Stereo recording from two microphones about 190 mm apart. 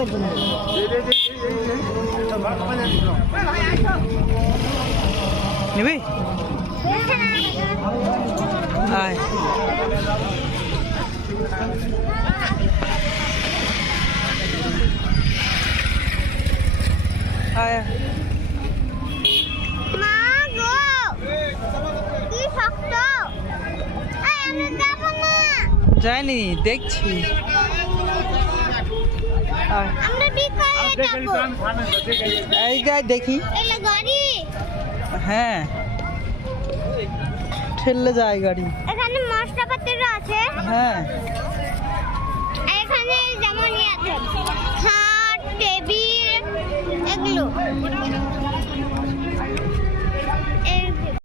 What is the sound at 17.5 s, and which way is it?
Speech, 15° left (ahead or behind).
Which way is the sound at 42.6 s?
45° right (ahead or behind).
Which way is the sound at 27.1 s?
50° right (ahead or behind).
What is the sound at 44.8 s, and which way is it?
Child singing, 35° right (ahead or behind).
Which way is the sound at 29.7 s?
25° right (ahead or behind).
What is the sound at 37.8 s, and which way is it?
Speech, 25° left (ahead or behind).